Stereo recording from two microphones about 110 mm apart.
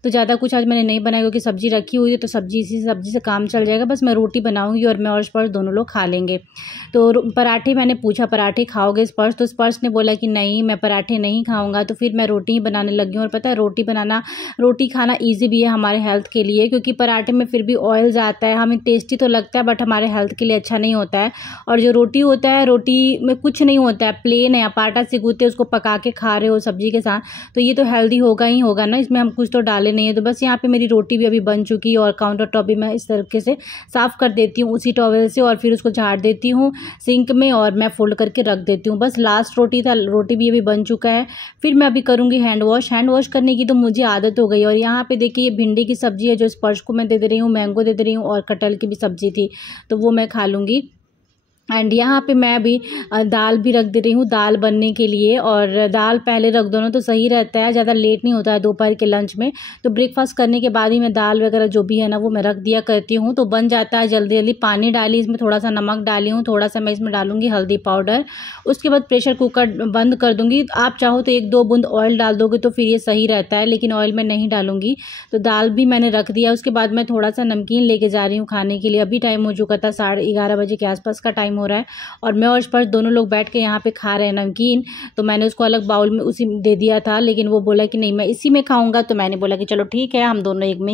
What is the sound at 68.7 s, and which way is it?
Speech, 30° left (ahead or behind).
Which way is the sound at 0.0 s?
30° left (ahead or behind).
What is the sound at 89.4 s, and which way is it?
Speech, 15° left (ahead or behind).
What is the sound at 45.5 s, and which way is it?
A woman's voice, 30° left (ahead or behind).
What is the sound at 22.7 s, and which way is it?
A woman's voice, 30° left (ahead or behind).